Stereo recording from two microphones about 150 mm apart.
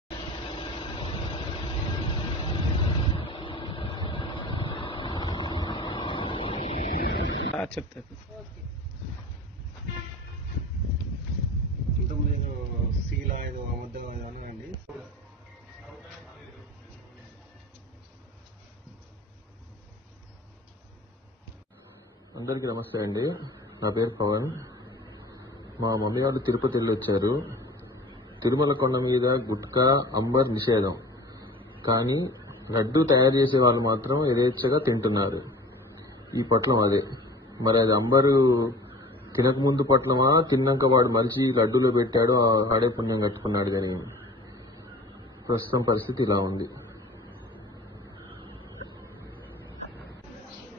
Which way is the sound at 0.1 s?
35° left (ahead or behind).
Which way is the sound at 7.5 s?
10° left (ahead or behind).